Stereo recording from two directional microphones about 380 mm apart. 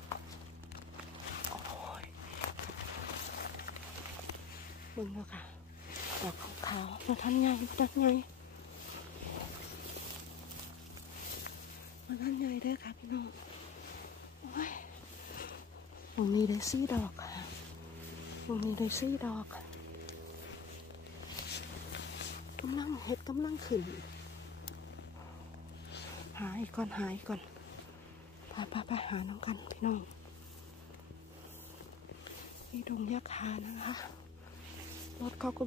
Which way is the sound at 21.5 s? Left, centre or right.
Left.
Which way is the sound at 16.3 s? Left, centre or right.
Centre.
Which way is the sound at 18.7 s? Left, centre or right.
Centre.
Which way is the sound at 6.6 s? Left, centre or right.
Centre.